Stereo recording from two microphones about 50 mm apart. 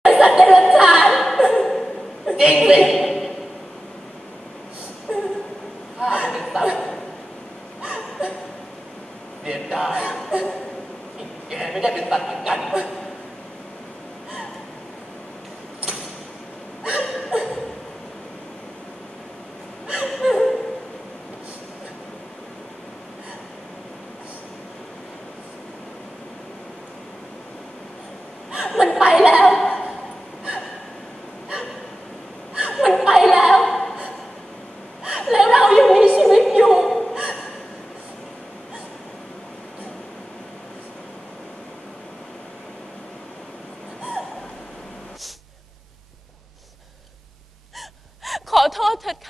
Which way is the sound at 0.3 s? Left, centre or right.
Centre.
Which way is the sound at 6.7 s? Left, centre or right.
Centre.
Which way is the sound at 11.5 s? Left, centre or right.
Centre.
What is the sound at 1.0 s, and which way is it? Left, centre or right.
Chuckle, centre.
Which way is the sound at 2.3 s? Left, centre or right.
Centre.